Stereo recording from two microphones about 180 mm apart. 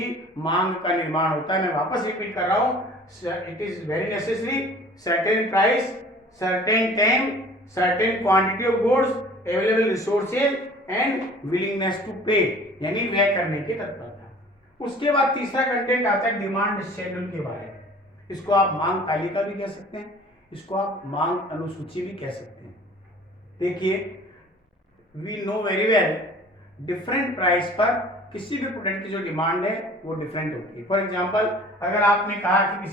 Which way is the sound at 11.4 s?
20° left (ahead or behind).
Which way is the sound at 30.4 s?
30° left (ahead or behind).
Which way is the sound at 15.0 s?
25° left (ahead or behind).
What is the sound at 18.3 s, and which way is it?
A man's voice, 25° left (ahead or behind).